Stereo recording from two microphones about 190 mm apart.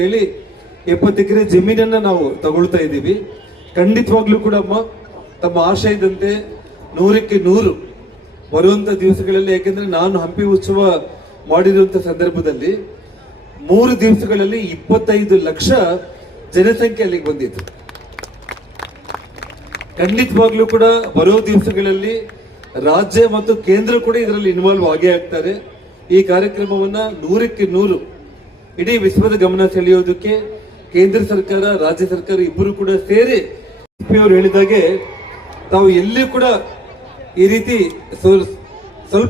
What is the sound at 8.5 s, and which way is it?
A man's voice, 60° right (ahead or behind).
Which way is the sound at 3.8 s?
60° right (ahead or behind).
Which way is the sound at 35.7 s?
60° right (ahead or behind).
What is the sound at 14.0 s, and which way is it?
A man's voice, 60° right (ahead or behind).